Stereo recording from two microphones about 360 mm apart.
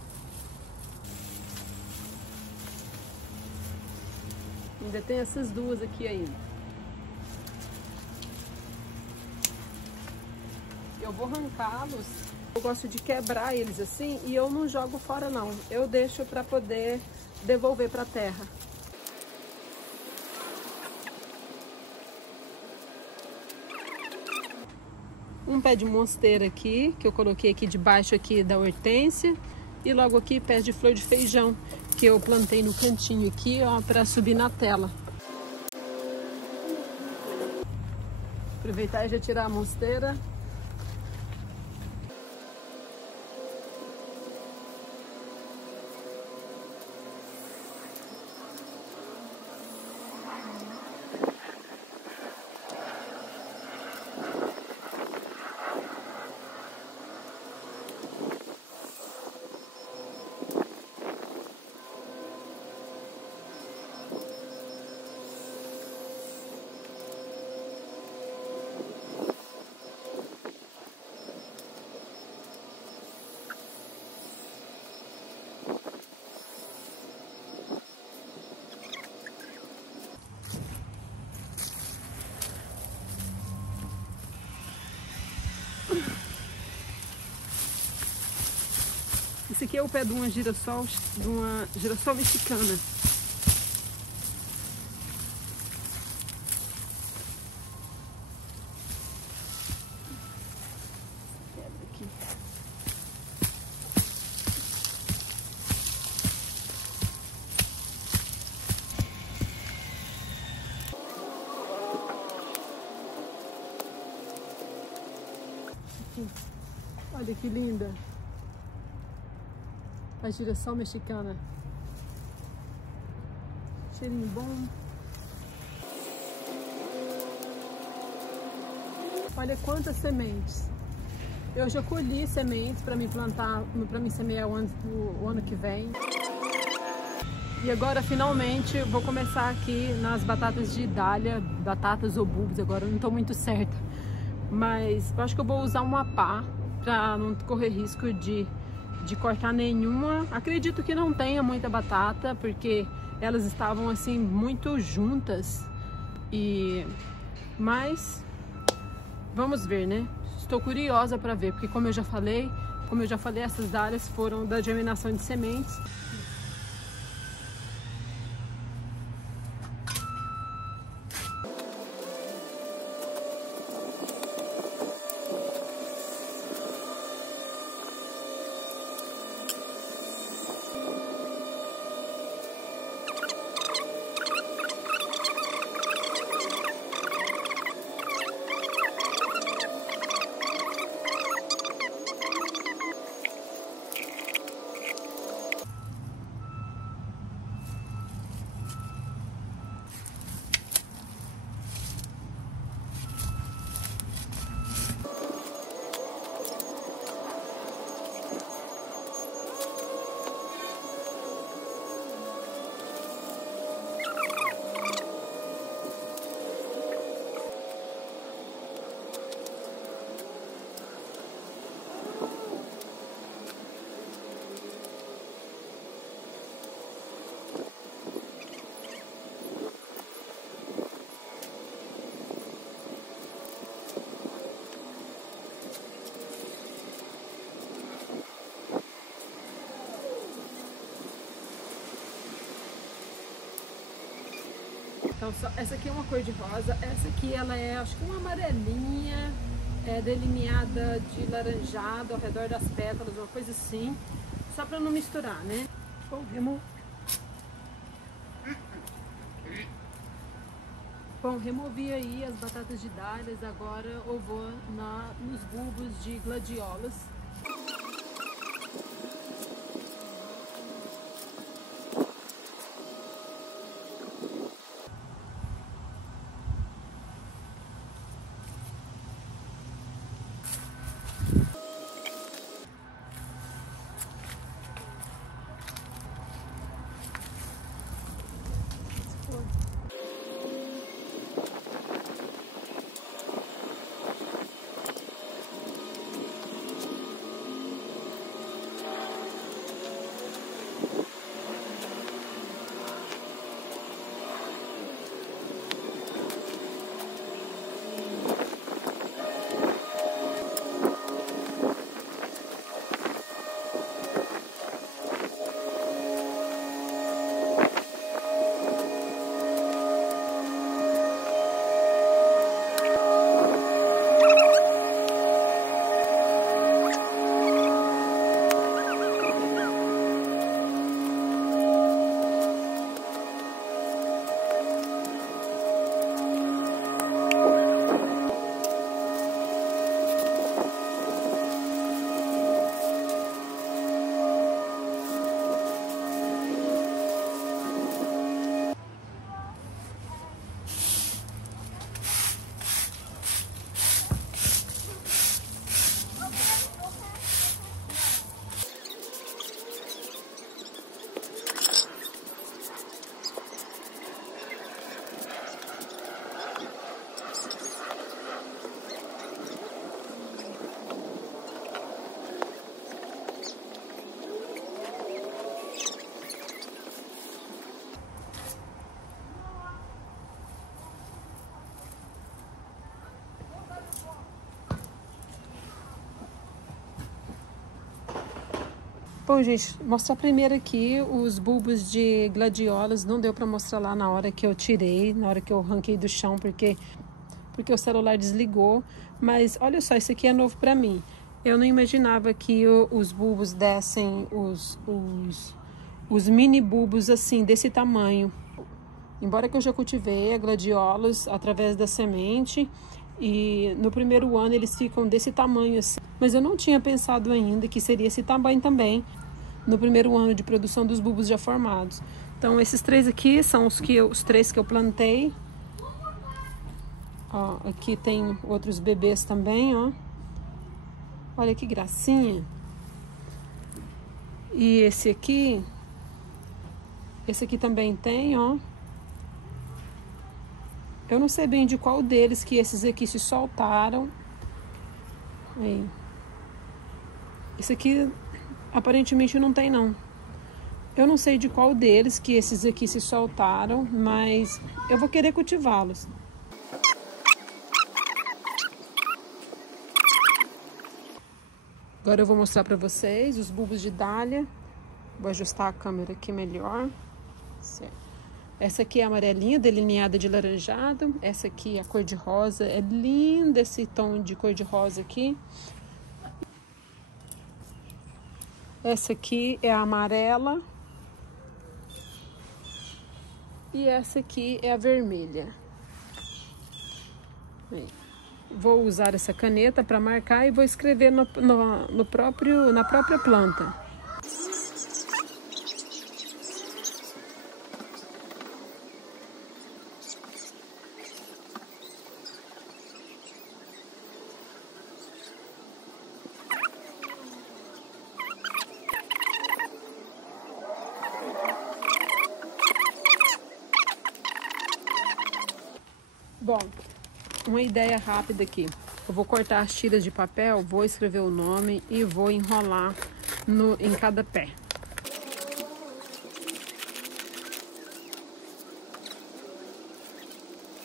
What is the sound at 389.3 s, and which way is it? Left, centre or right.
Speech, centre.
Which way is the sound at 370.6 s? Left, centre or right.
Centre.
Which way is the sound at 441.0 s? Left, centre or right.
Centre.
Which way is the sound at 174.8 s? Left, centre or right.
Centre.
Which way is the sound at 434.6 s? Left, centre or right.
Right.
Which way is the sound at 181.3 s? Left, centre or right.
Centre.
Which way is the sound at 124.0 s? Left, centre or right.
Centre.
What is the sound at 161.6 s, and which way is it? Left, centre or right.
Speech, centre.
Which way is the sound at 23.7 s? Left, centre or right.
Centre.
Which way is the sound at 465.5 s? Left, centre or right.
Centre.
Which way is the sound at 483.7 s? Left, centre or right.
Right.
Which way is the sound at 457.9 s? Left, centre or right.
Centre.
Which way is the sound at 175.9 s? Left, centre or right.
Centre.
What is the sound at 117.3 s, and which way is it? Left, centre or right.
Speech, centre.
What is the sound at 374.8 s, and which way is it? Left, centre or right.
Vehicle, centre.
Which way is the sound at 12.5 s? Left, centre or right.
Centre.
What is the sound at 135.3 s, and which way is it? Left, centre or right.
Music, centre.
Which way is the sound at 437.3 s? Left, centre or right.
Centre.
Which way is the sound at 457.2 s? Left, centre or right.
Centre.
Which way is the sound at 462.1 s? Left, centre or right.
Right.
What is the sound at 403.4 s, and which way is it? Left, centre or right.
Speech, centre.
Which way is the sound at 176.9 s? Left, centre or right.
Centre.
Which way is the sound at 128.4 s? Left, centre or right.
Centre.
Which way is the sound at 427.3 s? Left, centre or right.
Centre.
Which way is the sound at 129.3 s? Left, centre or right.
Centre.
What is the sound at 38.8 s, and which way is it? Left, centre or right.
Speech, centre.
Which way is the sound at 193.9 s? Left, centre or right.
Centre.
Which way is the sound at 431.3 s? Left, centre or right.
Centre.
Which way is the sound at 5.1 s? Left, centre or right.
Centre.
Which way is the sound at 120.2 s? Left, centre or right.
Centre.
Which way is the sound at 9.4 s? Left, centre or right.
Centre.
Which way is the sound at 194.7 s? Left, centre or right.
Centre.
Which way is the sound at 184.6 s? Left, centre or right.
Centre.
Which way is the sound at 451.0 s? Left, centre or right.
Right.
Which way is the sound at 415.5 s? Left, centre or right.
Centre.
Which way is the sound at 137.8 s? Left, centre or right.
Centre.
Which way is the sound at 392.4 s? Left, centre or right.
Centre.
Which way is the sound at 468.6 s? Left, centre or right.
Right.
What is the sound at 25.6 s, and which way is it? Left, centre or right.
Speech, centre.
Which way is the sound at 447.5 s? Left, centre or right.
Centre.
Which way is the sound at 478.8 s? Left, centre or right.
Centre.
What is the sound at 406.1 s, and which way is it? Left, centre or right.
A woman's voice, centre.